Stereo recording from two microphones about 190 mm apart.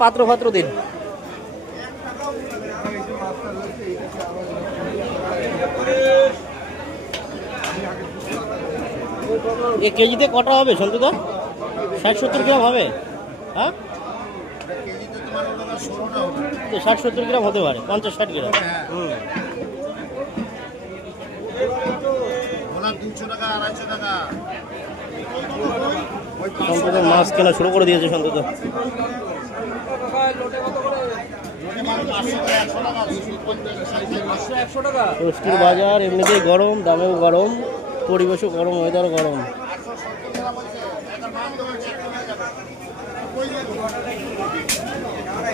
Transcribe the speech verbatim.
পাত্র পাত্র দিন। এ কেজিতে কটা হবে সন্তুদা? ষাট সত্তর গ্রাম হবে? হ্যাঁ ষাট সত্তর গ্রাম হতে পারে, পঞ্চাশ ষাট গ্রাম। হুম সন্তোষের মাছ কেনা শুরু করে দিয়েছে সন্তোষ। ষষ্ঠীর বাজার এমনিতেই গরম, দামেও গরম, পরিবেশও গরম, ওয়েদারও গরম।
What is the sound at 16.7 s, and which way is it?
Speech, 30° left (ahead or behind).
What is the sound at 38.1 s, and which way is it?
Speech, 35° left (ahead or behind).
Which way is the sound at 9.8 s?
30° left (ahead or behind).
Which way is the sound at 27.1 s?
45° left (ahead or behind).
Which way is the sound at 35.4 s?
35° left (ahead or behind).